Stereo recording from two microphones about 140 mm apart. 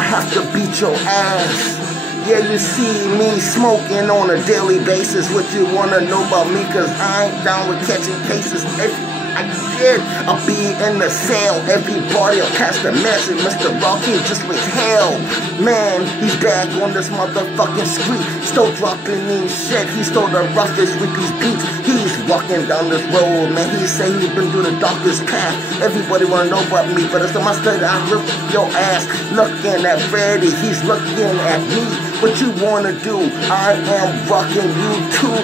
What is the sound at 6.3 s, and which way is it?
Speech, 15° left (ahead or behind).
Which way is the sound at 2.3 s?
15° left (ahead or behind).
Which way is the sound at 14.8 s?
15° left (ahead or behind).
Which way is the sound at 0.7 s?
15° left (ahead or behind).